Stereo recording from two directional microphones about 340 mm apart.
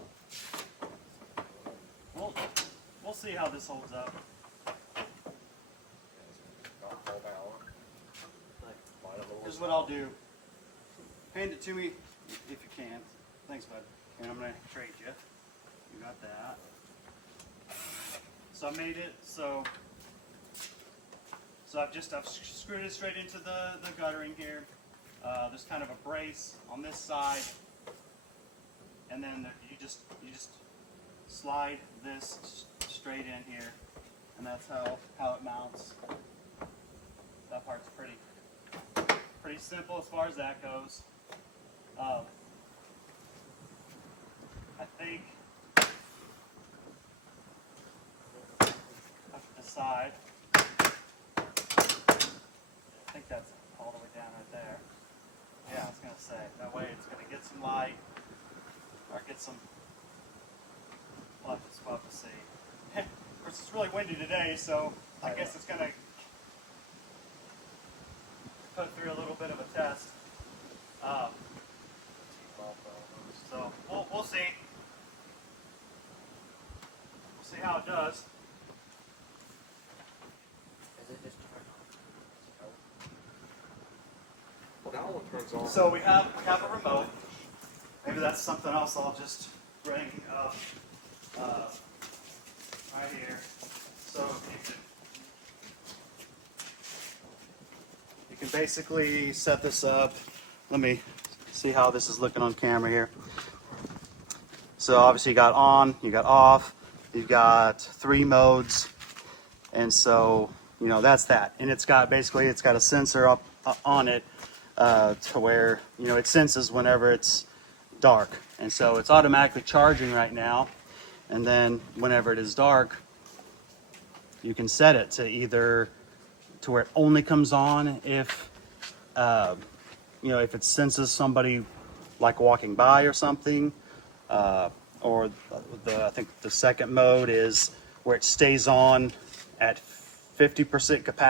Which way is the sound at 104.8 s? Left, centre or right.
Centre.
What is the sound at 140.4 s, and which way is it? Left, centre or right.
Speech, centre.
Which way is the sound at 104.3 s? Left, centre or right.
Centre.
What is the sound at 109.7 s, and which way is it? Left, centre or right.
Speech, centre.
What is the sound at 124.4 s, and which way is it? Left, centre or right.
Speech, centre.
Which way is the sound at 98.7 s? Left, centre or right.
Centre.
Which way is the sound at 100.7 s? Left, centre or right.
Right.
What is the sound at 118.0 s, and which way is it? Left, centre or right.
Speech, centre.